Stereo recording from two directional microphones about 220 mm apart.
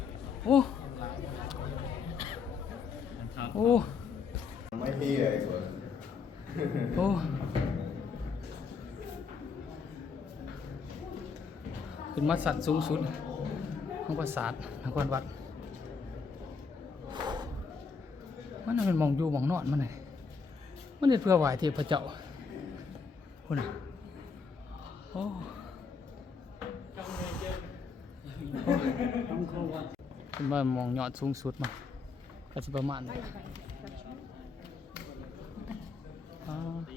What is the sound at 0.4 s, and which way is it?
A man's voice, centre (ahead or behind).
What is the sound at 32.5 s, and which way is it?
A man's voice, 25° right (ahead or behind).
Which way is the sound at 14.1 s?
10° right (ahead or behind).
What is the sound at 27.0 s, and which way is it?
Snort, 5° left (ahead or behind).